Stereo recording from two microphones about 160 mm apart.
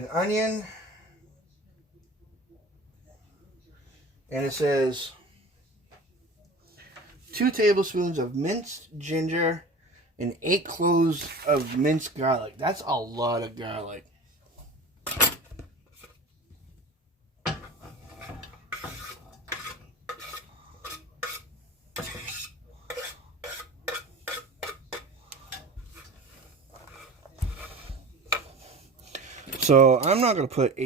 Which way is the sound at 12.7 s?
25° right (ahead or behind).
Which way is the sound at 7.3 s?
70° right (ahead or behind).